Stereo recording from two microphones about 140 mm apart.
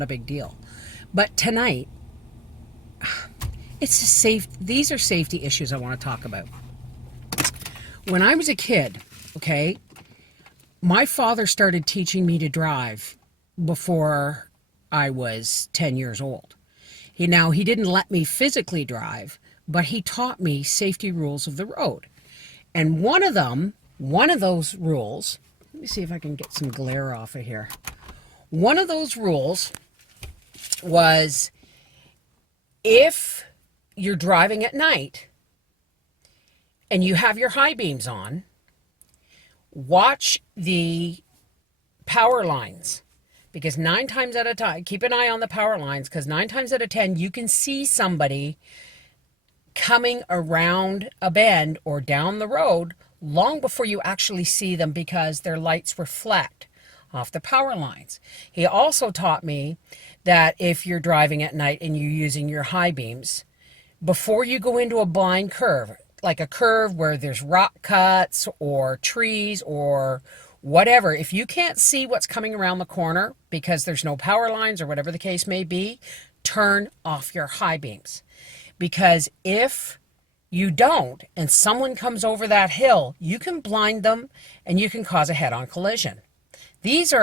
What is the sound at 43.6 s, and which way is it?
Speech, 40° right (ahead or behind).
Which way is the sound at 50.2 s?
20° right (ahead or behind).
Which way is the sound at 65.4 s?
35° right (ahead or behind).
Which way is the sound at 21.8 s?
25° right (ahead or behind).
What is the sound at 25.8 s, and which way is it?
A woman's voice, 15° right (ahead or behind).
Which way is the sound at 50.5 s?
35° right (ahead or behind).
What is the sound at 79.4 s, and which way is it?
A woman's voice, 35° right (ahead or behind).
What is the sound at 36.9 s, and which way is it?
A woman's voice, 40° right (ahead or behind).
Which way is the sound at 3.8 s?
30° right (ahead or behind).